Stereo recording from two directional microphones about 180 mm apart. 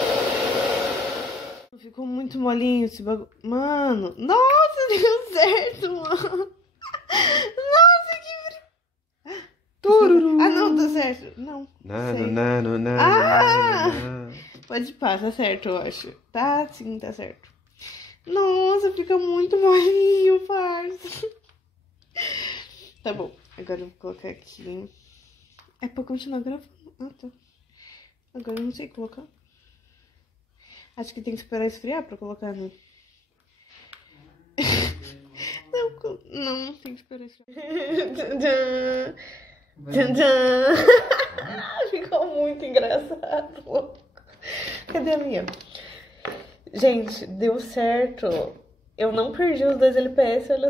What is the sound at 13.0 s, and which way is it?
Speech, 20° left (ahead or behind).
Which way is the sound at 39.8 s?
10° right (ahead or behind).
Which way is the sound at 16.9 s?
20° left (ahead or behind).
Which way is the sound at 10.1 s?
25° left (ahead or behind).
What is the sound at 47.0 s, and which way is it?
A woman's voice, centre (ahead or behind).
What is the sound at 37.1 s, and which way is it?
Speech, 30° left (ahead or behind).